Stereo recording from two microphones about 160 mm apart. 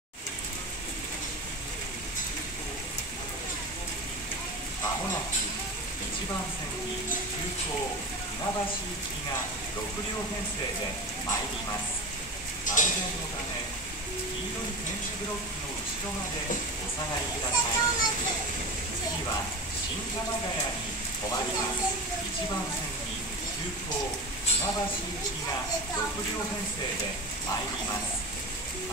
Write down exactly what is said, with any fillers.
まもなくいちばん線に急行船橋行きがろく両編成で参ります。安全のため黄色い点字ブロックの後ろまでお下がりください。次は新鎌ヶ谷に止まります。いちばん線に急行船橋行きがろく両編成で参ります。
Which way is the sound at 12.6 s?
55° left (ahead or behind).